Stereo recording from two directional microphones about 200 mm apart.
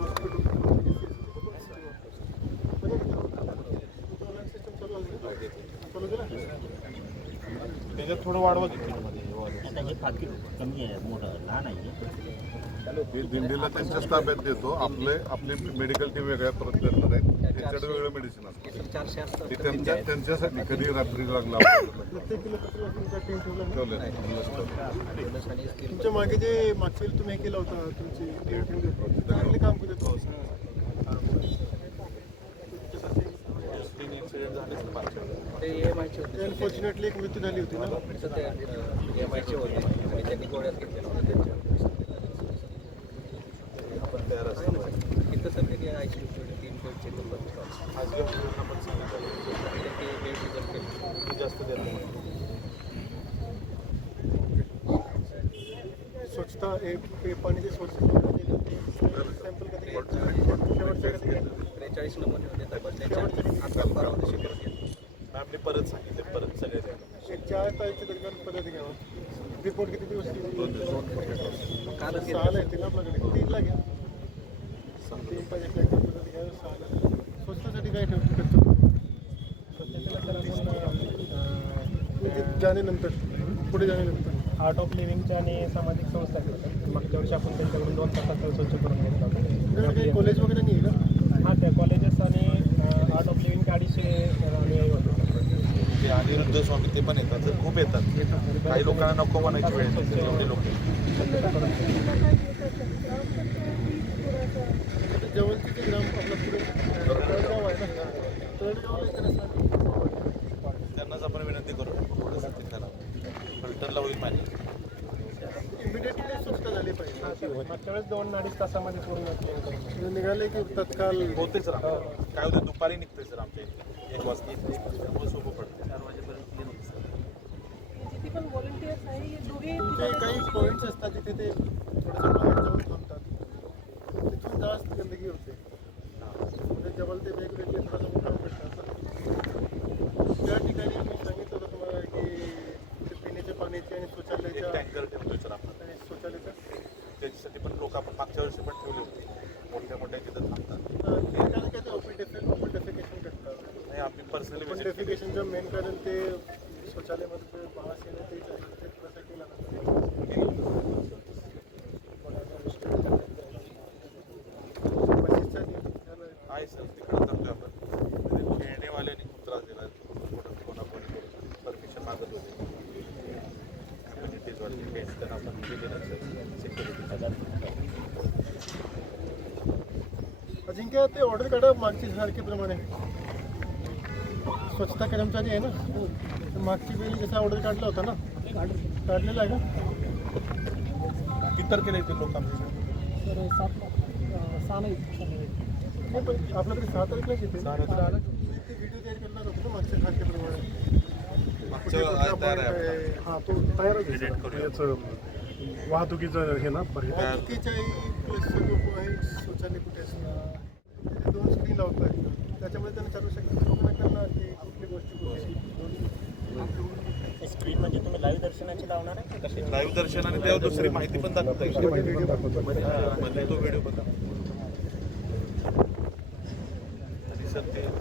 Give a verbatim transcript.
त्याच्यात थोडं वाढवा आता हे फाकी कमी आहे, मोठं लहान आहे. हे दिंडीला त्यांच्या ताब्यात देतो. आपले आपली मेडिकल टीम वेगळ्या परत करणार आहेत. त्याच्याकडे वेगळं मेडिसिन असतं ते त्यांच्या त्यांच्यासाठी कधी रात्री लागला तुमच्या मागे जे मागच्या वेळी तुम्ही हे केलं होतं तुमची चांगले काम करत होतो. अनफॉर्च्युनेटली एक मृत्यू झाली होती ना, एम आयचे होते आणि त्यांनी गोळ्यात घेतलेला होता त्यांच्या आपण तयार असतो इथं सर त्यांनी आय सी यू तीन बेडचे आज पण जास्त स्वच्छता हे पाण्याची स्वच्छता सॅम्पल कधी त्रेचाळीस नंबर आपले परत सांगितले परत सगळे चार तारखेच्या दरम्यान परत घ्यावा. रिपोर्ट किती दिवस काल सहाला येते ना आपल्याकडे तीनला घ्या तीन पाहिजे परत घ्या सहाला. स्वच्छतेसाठी काय ठेवतो करतो म्हणजे जाण्यानंतर पुढे जाण्यानंतर आर्ट ऑफ लिव्हिंगच्या आणि सामाजिक संस्था ठेवतात. मागच्या वर्षी आपण त्यांच्याकडून दोन तासात स्वच्छ करून घेतला होता. काही कॉलेज वगैरे नाही का? हां त्या कॉलेजेस आणि आर्ट ऑफ लिव्हिंग अडीचशे अनुयायी होते. ते अनिरुद्ध स्वामी ते पण येतात, तर खूप येतात. काही लोकांना नको म्हणायची वेळ येते एवढे लोक. जवळचे ग्राम आपला पुढे तळगाव आहे ना, तळगाव त्यांनाच आपण विनंती करू थोडंसं ते करा फिल्टरला होईल पाणी. इमिडिएटली स्वच्छता झाली पाहिजे. मागच्या वेळेस दोन अडीच तासामध्ये पूर्ण निघाले की तत्काल होतेच राहा. काय होतं दुपारी निघते सर आमच्या इथे एक वाजता त्यामुळे सोपं पडतं. चार वाजेपर्यंत क्लीन होतं सर. जिथे पण व्हॉलंटियर्स आहे दोघे काही पॉईंट्स असतात जिथे ते थोडंसं बाहेर जाऊन थांबतात तिथून जास्त गंदगी होते. जवळ ते वेगवेगळे थोडासा मुक्काम करतात. त्या ठिकाणी मी सांगितलं होतं तुम्हाला की पिण्याच्या पाण्याचे आणि शौचालयाच्या टँकर ठेवतोय सर आपण आणि शौचालयाचं त्याच्यासाठी पण लोक आपण मागच्या वर्षी पण ठेवले होते. मोठ्या मोठ्या तिथं थांबतात. काय ते ऑपिडेफिकेशन करतात नाही आपली पर्सनली ऑपिडेफिकेशनचं मेन कारण ते शौचालयामध्ये पास येणं तेच आहे. थोडासा केला आहे सर तिकडं करतोय आपण. खेळणेवाल्यांनी खूप त्रास दिला कोणाकोणी परमिशन मागत होते. कम्युनिटीजवाले बेस्ट तर आपण दिले ना सर सिक्युरिटी. अजिंक्य ते ऑर्डर काढा मागची सारखेप्रमाणे. स्वच्छता कर्मचारी आहे ना, मागची वेळी जसा ऑर्डर काढला होता ना काढलेला आहे का? किती तारखेला येतील लोक आमच्या सर? सात सहा नाही नाही पण आपल्याकडे सहा तारखेलाच येते. सहा ते व्हिडिओ तयार करणार होतो ना मागच्या सारखेप्रमाणे. हां तो तयारच वाहतुकीचं हे ना वाहतुकीच्याही प्लस लोक आहे शौचालय कुठे असणार दोन स्क्रीन लावत आहेत त्याच्यामध्ये त्यांना चालू शकतात त्यांना की कुठली गोष्टी कुठे स्क्रीन म्हणजे तुम्ही लाईव्ह दर्शनाची लावणार आहे का कशी? लाईव्ह दर्शन आणि त्यावर दुसरी माहिती पण दाखवता येईल. व्हिडिओ दाखवतो मध्ये तो व्हिडिओ बघा. आणि सर ते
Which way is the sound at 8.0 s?
25° right (ahead or behind).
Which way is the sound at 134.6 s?
10° left (ahead or behind).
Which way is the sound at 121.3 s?
15° right (ahead or behind).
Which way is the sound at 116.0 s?
10° left (ahead or behind).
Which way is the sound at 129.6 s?
5° left (ahead or behind).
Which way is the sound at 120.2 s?
10° left (ahead or behind).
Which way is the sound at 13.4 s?
15° right (ahead or behind).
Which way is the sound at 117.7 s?
25° right (ahead or behind).